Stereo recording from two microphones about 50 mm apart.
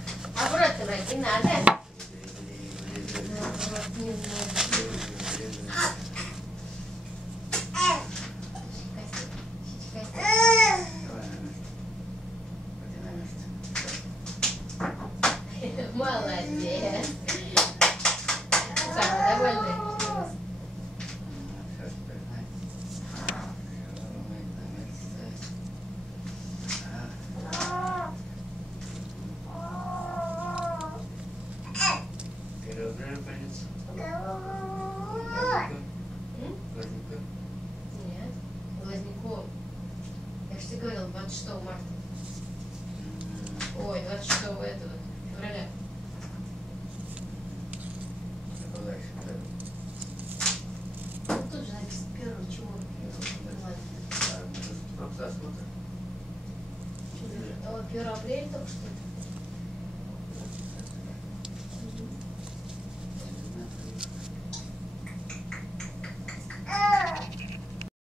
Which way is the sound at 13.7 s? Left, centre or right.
Centre.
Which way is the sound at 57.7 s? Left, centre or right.
Centre.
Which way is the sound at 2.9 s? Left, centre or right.
Centre.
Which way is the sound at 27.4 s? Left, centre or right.
Centre.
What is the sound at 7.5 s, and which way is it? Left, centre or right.
Babbling, centre.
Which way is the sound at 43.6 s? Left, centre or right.
Centre.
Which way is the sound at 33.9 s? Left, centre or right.
Centre.